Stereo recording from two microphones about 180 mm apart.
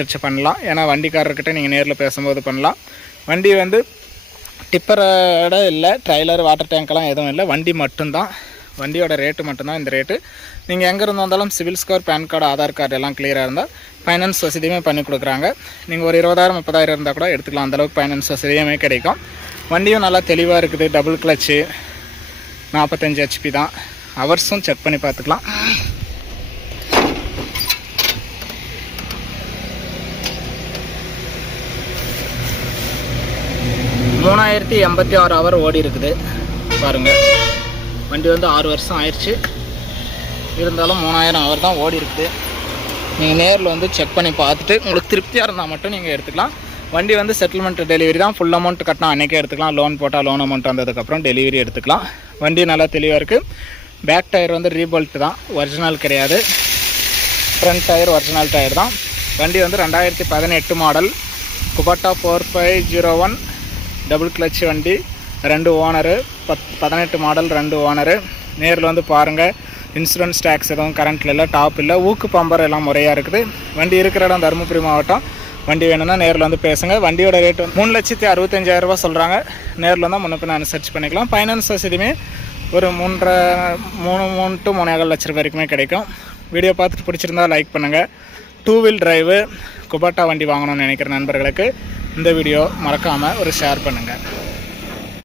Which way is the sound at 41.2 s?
30° right (ahead or behind).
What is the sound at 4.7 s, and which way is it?
Speech, 10° left (ahead or behind).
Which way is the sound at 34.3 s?
Centre (ahead or behind).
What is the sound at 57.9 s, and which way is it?
Speech, 25° left (ahead or behind).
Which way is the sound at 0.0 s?
10° right (ahead or behind).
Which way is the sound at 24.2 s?
15° right (ahead or behind).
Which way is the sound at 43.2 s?
45° right (ahead or behind).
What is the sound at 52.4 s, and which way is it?
Speech, 10° right (ahead or behind).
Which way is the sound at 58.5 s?
10° left (ahead or behind).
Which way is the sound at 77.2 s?
20° right (ahead or behind).